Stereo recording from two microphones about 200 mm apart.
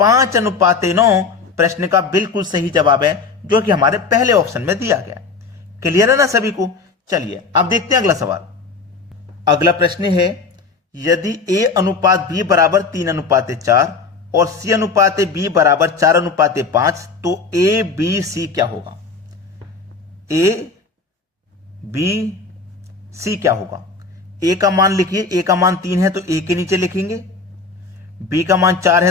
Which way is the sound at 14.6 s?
15° right (ahead or behind).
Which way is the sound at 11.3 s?
20° right (ahead or behind).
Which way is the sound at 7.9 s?
15° right (ahead or behind).